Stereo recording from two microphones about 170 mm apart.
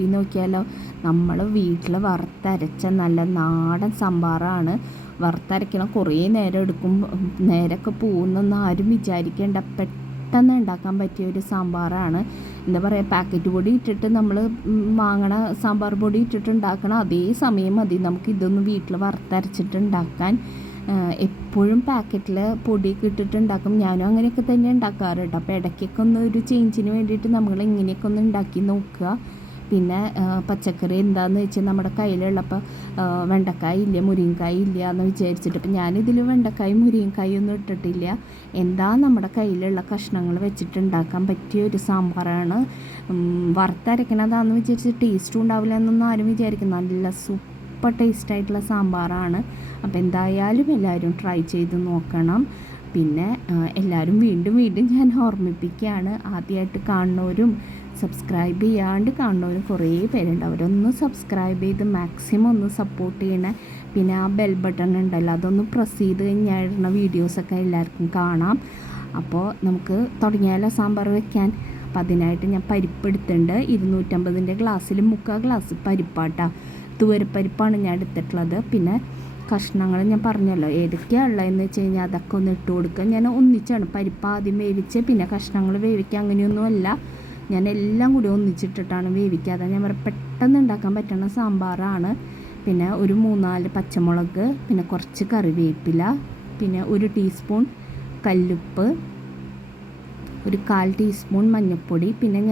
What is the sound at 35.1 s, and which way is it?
Speech, 50° left (ahead or behind).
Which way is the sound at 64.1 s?
50° left (ahead or behind).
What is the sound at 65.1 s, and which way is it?
Speech, 30° left (ahead or behind).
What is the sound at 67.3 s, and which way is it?
Speech, 50° left (ahead or behind).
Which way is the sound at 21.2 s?
25° left (ahead or behind).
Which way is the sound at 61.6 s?
50° left (ahead or behind).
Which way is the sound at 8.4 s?
20° left (ahead or behind).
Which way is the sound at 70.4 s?
55° left (ahead or behind).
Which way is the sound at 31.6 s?
25° left (ahead or behind).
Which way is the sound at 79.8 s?
35° left (ahead or behind).